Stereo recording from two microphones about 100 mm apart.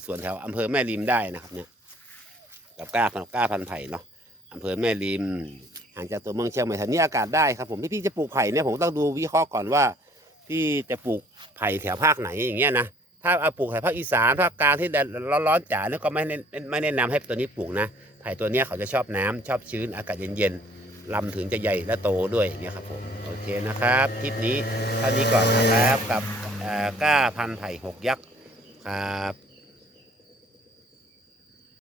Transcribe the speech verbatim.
ส่วนแถวอำเภอแม่ริมได้นะครับเนี่ยกับกล้าพันกล้าพันไผ่เนาะอำเภอแม่ริมห่างจากตัวเมืองเชียงใหม่แถวนี้อากาศได้ครับผมที่พี่จะปลูกไผ่เนี่ยผมต้องดูวิเคราะห์ก่อนว่าพี่จะปลูกไผ่แถวภาคไหนอย่างเงี้ยนะถ้าเอาปลูกแถวภาคอีสานภาคกลางที่ร้อนๆจ๋าเนี่ยก็ไม่ไม่แนะนำให้ตัวนี้ปลูกนะไผ่ตัวนี้เขาจะชอบน้ำชอบชื้นอากาศเย็นๆลำถึงจะใหญ่และโตด้วยอย่างเงี้ยครับผมโอเคนะครับคลิปนี้เท่านี้ก่อนนะครับกับกล้าพันไผ่หกยักษ์ครับ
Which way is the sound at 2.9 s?
10° right (ahead or behind).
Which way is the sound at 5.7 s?
25° right (ahead or behind).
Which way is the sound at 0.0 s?
20° right (ahead or behind).